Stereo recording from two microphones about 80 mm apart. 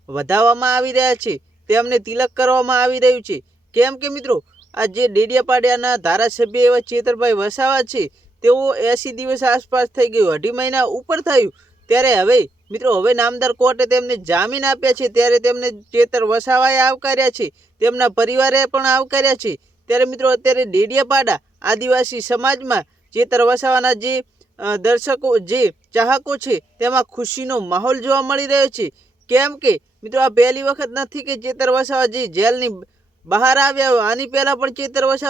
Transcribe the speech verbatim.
વધાવવામાં આવી રહ્યા છે, તેમને તિલક કરવામાં આવી રહ્યું છે. કેમ કે મિત્રો આ જે ડેડિયાપાડાના ધારાસભ્ય એવા ચેતરભાઈ વસાવા છે, તેઓ એંસી દિવસ આસપાસ થઈ ગયું, અઢી મહિના ઉપર થયું, ત્યારે હવે મિત્રો હવે નામદાર કોર્ટે તેમને જામીન આપ્યા છે. ત્યારે તેમને ચેતર વસાવાએ આવકાર્યા છે, તેમના પરિવારે પણ આવકાર્યા છે. ત્યારે મિત્રો અત્યારે ડેડિયાપાડા આદિવાસી સમાજમાં ચેતર વસાવાના જે દર્શકો જે ચાહકો છે તેમાં ખુશીનો માહોલ જોવા મળી રહ્યો છે. કેમ કે મિત્રો આ પહેલી વખત નથી કે ચેતર વસાવા જે જેલની બહાર આવ્યા, આની પહેલાં પણ ચેતર વસાવા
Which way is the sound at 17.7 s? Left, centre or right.
Right.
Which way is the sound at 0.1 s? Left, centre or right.
Right.